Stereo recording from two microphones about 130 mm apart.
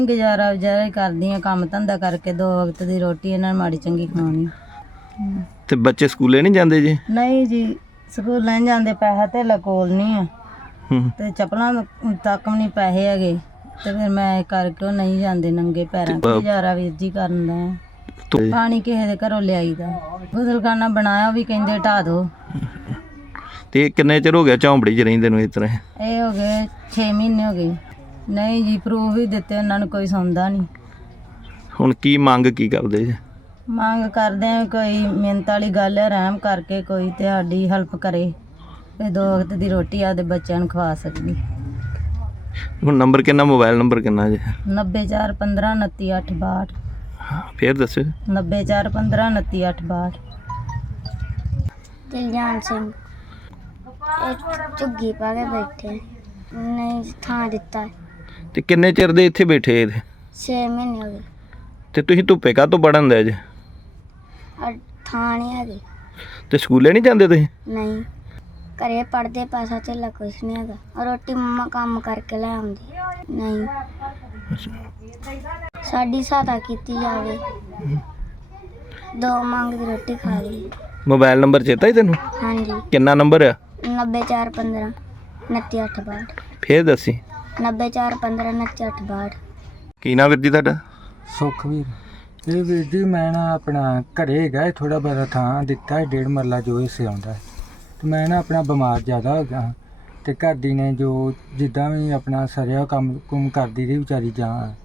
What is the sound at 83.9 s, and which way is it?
Speech, 15° right (ahead or behind).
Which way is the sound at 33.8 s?
20° right (ahead or behind).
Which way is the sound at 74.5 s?
Centre (ahead or behind).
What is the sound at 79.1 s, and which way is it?
Speech, 15° right (ahead or behind).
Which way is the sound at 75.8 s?
15° right (ahead or behind).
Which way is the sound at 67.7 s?
15° right (ahead or behind).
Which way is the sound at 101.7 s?
20° right (ahead or behind).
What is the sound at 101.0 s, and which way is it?
Speech, 10° right (ahead or behind).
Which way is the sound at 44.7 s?
15° right (ahead or behind).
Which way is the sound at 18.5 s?
15° right (ahead or behind).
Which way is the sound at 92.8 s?
15° right (ahead or behind).